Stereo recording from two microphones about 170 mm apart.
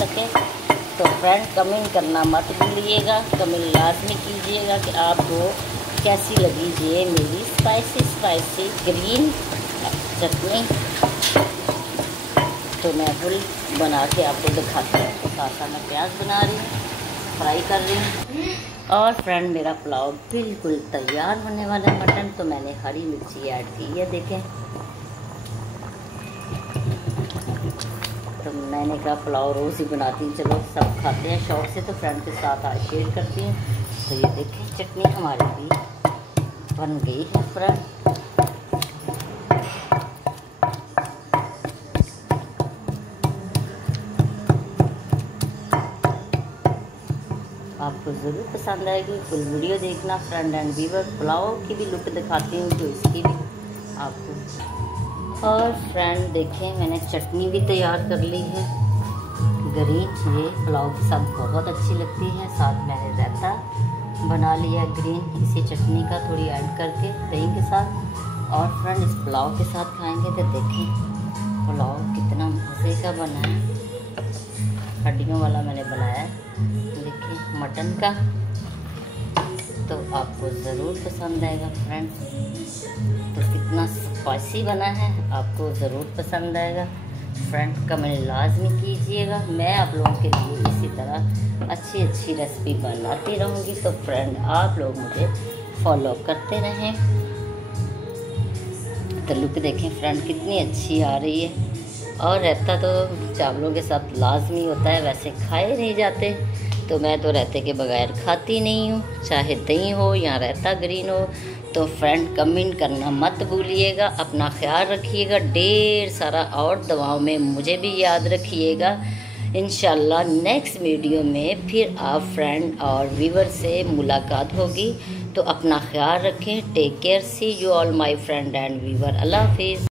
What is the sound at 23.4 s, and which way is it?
Speech, 15° left (ahead or behind).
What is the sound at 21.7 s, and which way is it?
Dishes, 20° left (ahead or behind).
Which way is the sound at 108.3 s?
Centre (ahead or behind).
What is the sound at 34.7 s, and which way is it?
Speech, 15° left (ahead or behind).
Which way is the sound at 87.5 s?
10° left (ahead or behind).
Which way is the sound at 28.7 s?
15° left (ahead or behind).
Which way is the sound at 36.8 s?
15° left (ahead or behind).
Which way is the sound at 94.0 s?
Centre (ahead or behind).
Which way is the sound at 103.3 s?
15° right (ahead or behind).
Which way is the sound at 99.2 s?
5° right (ahead or behind).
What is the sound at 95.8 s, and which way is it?
Speech, 15° right (ahead or behind).